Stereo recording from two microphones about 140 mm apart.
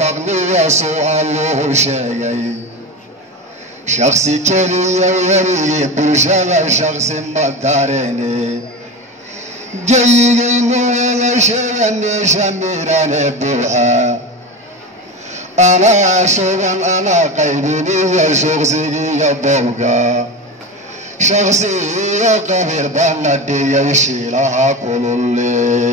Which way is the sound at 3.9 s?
55° right (ahead or behind).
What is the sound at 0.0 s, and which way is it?
Speech, 55° right (ahead or behind).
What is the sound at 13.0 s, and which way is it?
Mantra, 55° right (ahead or behind).